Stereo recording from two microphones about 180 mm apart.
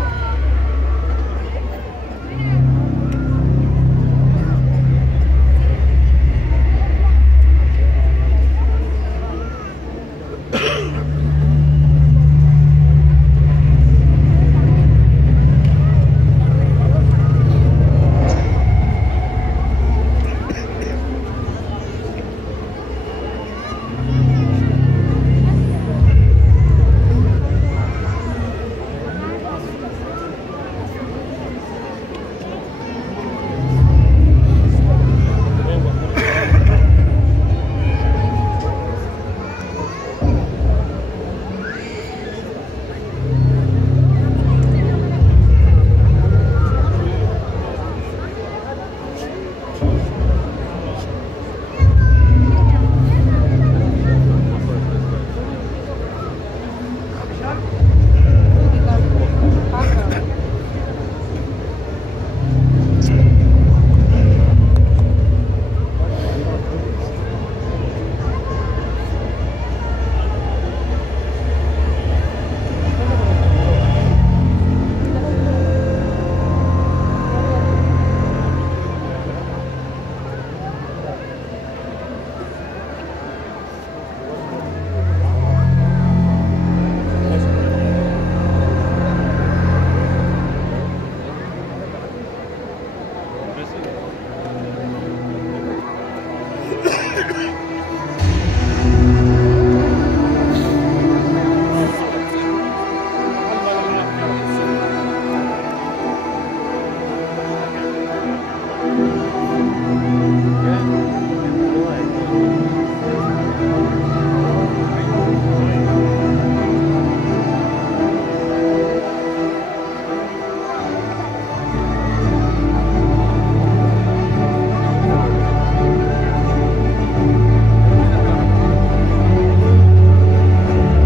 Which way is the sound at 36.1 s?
15° right (ahead or behind).